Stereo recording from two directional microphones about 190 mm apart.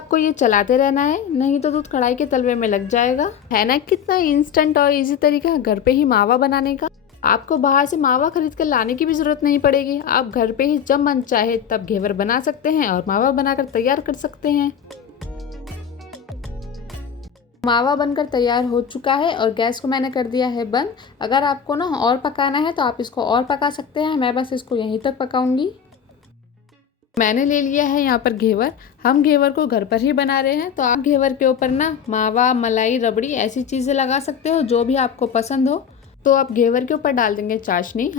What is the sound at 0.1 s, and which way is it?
A woman's voice, 45° left (ahead or behind).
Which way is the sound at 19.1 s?
25° left (ahead or behind).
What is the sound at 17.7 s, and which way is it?
A woman's voice, 25° left (ahead or behind).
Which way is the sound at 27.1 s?
40° left (ahead or behind).